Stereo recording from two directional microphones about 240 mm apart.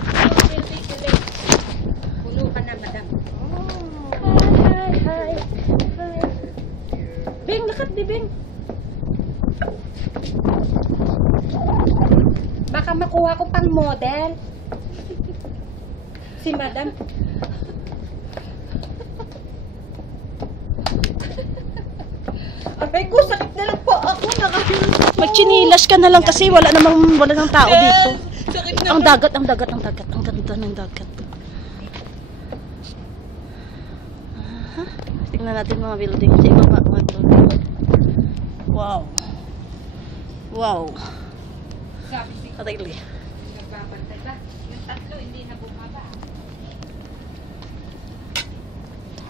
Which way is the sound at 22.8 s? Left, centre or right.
Centre.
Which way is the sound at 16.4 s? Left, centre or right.
Centre.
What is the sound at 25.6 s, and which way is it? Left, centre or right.
A woman's voice, centre.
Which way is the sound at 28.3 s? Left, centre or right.
Right.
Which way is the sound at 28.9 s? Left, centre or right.
Centre.